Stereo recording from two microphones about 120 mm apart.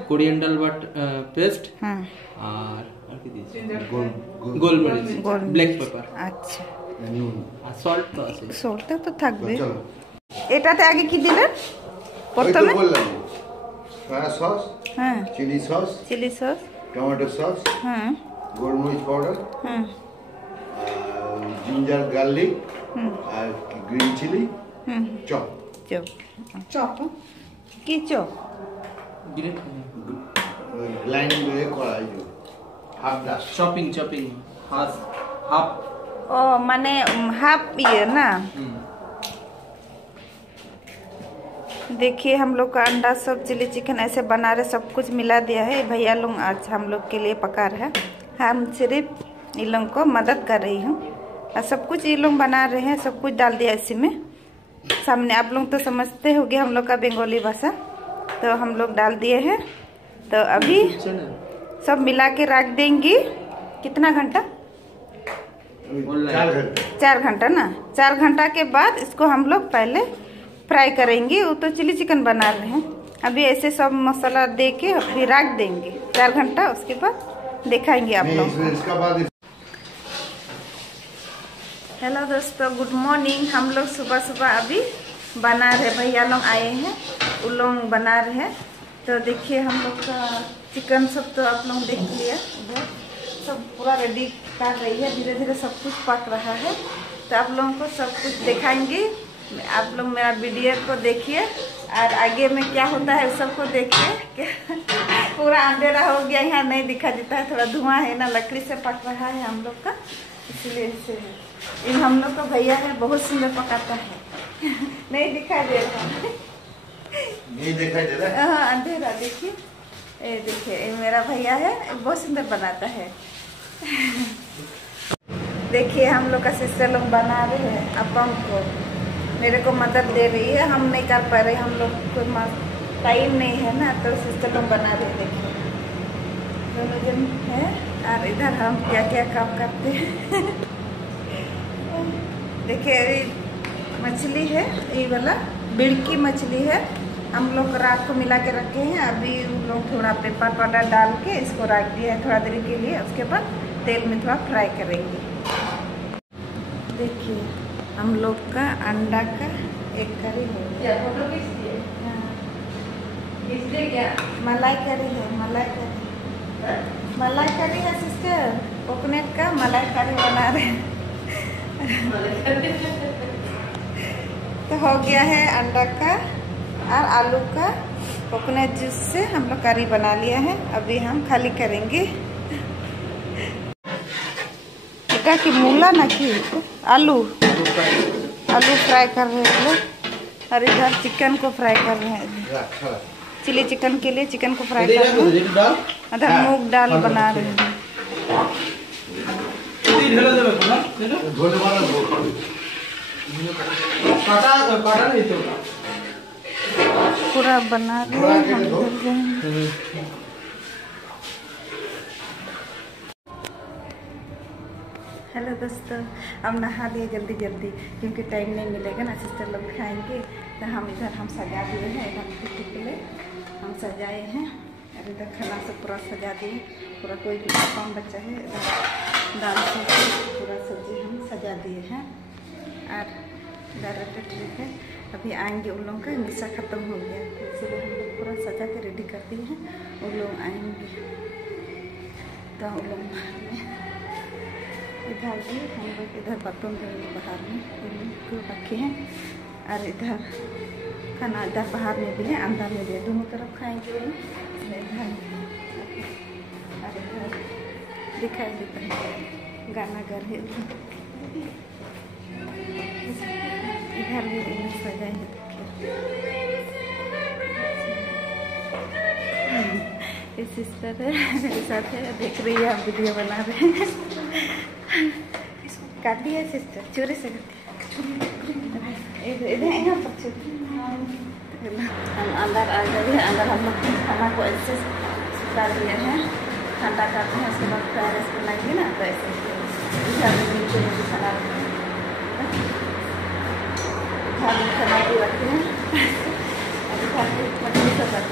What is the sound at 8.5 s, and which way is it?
A woman's voice, centre (ahead or behind).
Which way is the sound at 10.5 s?
20° right (ahead or behind).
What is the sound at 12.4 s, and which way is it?
A woman's voice, centre (ahead or behind).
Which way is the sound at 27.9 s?
5° left (ahead or behind).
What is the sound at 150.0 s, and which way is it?
A woman's voice, 15° left (ahead or behind).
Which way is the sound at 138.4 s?
10° left (ahead or behind).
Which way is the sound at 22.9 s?
Centre (ahead or behind).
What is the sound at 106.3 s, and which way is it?
A woman's voice, 10° left (ahead or behind).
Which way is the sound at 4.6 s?
90° right.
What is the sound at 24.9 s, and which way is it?
A woman's voice, 5° left (ahead or behind).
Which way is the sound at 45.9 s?
Centre (ahead or behind).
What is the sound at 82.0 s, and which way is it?
A woman's voice, 10° left (ahead or behind).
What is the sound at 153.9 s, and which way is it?
A woman's voice, 10° left (ahead or behind).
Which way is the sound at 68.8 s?
10° left (ahead or behind).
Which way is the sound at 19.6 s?
Centre (ahead or behind).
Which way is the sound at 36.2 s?
15° left (ahead or behind).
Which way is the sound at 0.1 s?
90° right.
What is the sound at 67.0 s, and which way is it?
A woman's voice, 5° left (ahead or behind).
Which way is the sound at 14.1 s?
10° right (ahead or behind).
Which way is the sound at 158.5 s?
10° left (ahead or behind).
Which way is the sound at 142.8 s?
20° left (ahead or behind).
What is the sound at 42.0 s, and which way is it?
A woman's voice, centre (ahead or behind).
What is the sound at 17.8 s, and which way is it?
A woman's voice, centre (ahead or behind).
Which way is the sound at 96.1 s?
20° left (ahead or behind).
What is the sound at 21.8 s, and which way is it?
A man's voice, 10° right (ahead or behind).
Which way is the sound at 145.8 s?
25° left (ahead or behind).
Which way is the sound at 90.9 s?
20° left (ahead or behind).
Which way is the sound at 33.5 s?
50° right (ahead or behind).